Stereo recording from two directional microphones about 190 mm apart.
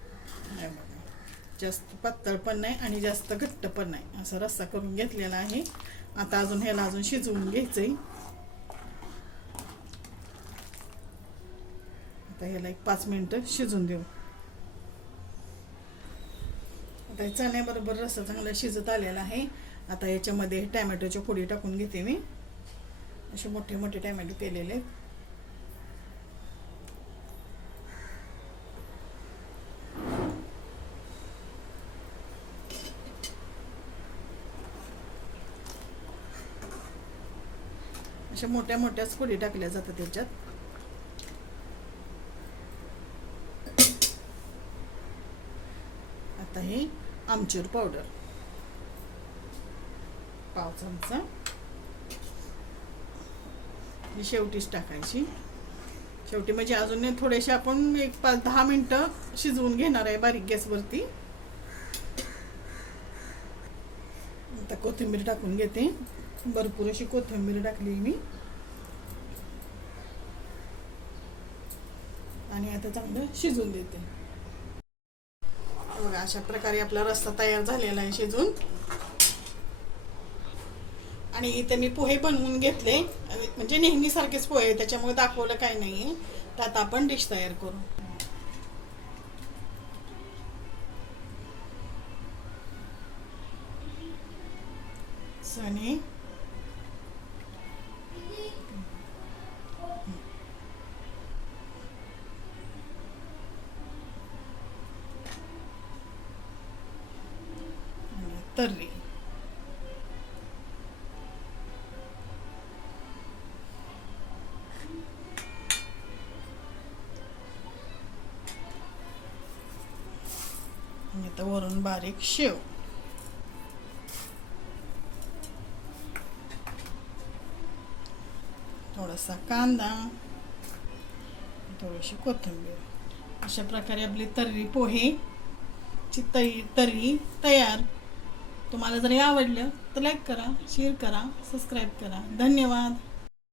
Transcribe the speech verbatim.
जास्त पातळ पण नाही आणि जास्त घट्ट पण नाही, असं रस्सा करून घेतलेला आहे. आता अजून ह्याला अजून शिजवून घ्यायचंय. आता ह्याला एक पाच मिनिटं शिजून देऊ. आता चण्याबरोबर रस्सा चांगला शिजत आलेला आहे. आता याच्यामध्ये टॅमॅटोची फोडी टाकून घेते मी. असे मोठे मोठे टॅमॅटो केलेले. अशा मोठ्या मोठ्याच फोडी टाकल्या जातात त्याच्यात. आता हे आमचूर पावडर पाव चमचा, ही शेवटीच टाकायची. शेवटी म्हणजे अजून थोडेसे आपण एक पाच दहा मिनिटं शिजवून घेणार आहे बारीक गॅसवरती. आता कोथिंबीर टाकून घेते. भरपूर अशी कोथिंबीर टाकली मी. आणि आता चांगलं शिजून देते. बघा अशा प्रकारे आपला रस्सा तयार झालेला आहे शिजून. आणि इथे मी पोहे बनवून घेतले, म्हणजे नेहमीसारखेच पोहे, त्याच्यामुळे दाखवलं काही नाहीये. तर आता आपण डिश तयार करू. चणे, तर्री, आता वरून बारीक शेव. थोडासा कांदा, थोडीशी कोथिंबीर. अशा प्रकारे आपली तर्री पोहे ची तर्री तर्री तयार. तुम्हाला जर आवडलं तर लाईक करा, शेअर करा, सबस्क्राईब करा. धन्यवाद.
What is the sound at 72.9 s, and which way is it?
A woman's voice, 30° right (ahead or behind).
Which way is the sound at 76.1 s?
25° right (ahead or behind).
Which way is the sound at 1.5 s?
50° right (ahead or behind).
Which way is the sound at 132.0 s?
25° right (ahead or behind).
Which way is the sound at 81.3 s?
30° right (ahead or behind).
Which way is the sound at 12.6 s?
55° right (ahead or behind).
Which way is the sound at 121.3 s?
30° right (ahead or behind).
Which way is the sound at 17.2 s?
50° right (ahead or behind).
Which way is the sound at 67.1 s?
45° right (ahead or behind).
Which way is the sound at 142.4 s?
30° right (ahead or behind).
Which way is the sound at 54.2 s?
60° right (ahead or behind).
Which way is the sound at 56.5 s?
60° right (ahead or behind).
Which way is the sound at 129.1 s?
25° right (ahead or behind).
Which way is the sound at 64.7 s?
45° right (ahead or behind).